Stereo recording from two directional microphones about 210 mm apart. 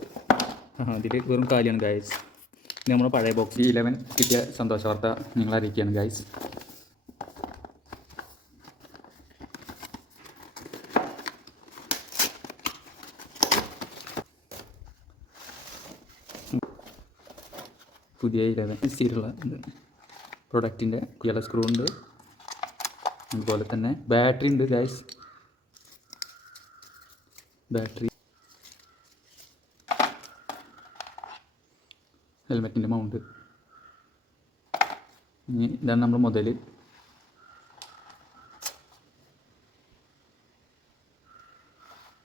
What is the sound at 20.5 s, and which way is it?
Speech, 25° left (ahead or behind).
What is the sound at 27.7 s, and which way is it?
Speech, 30° left (ahead or behind).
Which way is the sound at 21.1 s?
25° left (ahead or behind).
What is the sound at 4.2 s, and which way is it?
Speech, 25° left (ahead or behind).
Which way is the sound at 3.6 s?
15° left (ahead or behind).